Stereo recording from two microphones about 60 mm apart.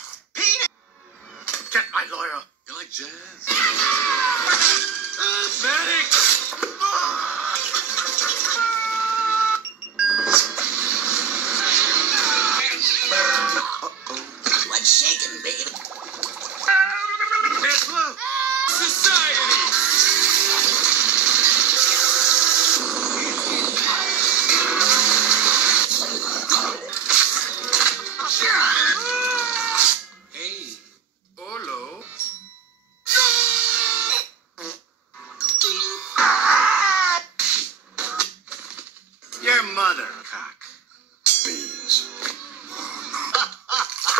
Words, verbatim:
Penis! Get my lawyer. You like jazz? uh, medic! Uh-oh. What's shaking, baby? It's love. Society! Hey, Olo. Your mother, cock. Beans.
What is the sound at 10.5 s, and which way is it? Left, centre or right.
Music, centre.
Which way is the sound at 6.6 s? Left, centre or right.
Centre.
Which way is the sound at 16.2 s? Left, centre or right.
Centre.